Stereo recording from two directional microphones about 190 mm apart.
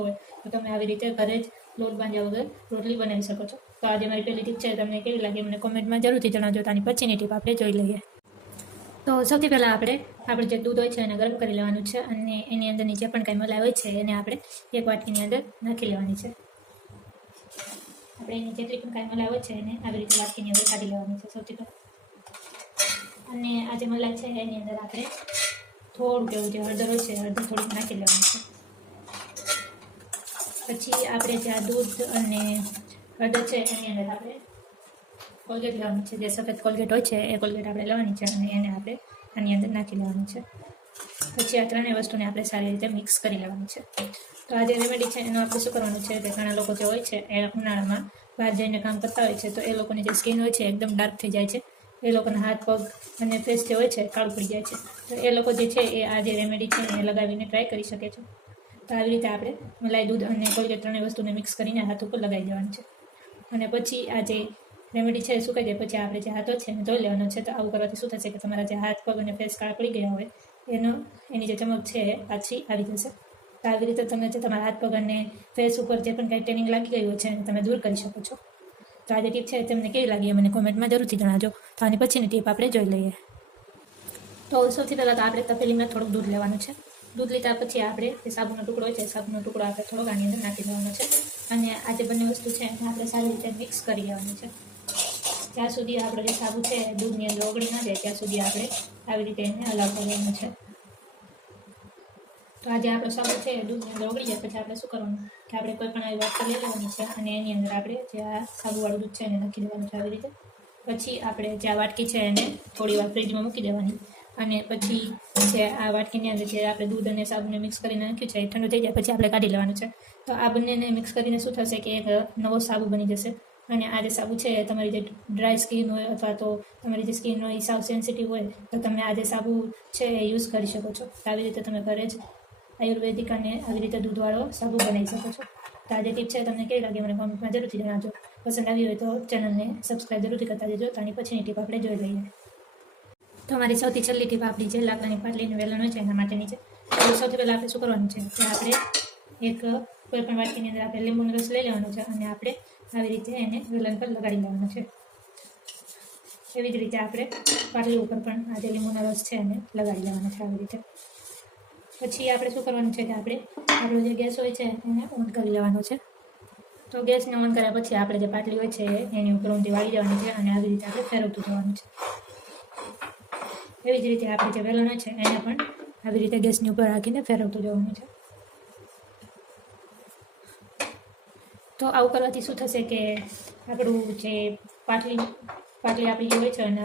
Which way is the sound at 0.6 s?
50° right (ahead or behind).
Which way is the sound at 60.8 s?
45° right (ahead or behind).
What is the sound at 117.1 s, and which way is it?
A woman's voice, 45° right (ahead or behind).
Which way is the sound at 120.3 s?
45° right (ahead or behind).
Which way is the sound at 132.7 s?
45° right (ahead or behind).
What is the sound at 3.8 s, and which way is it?
A woman's voice, 40° right (ahead or behind).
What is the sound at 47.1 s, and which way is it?
A woman's voice, 55° right (ahead or behind).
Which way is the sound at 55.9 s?
50° right (ahead or behind).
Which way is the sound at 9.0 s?
60° right (ahead or behind).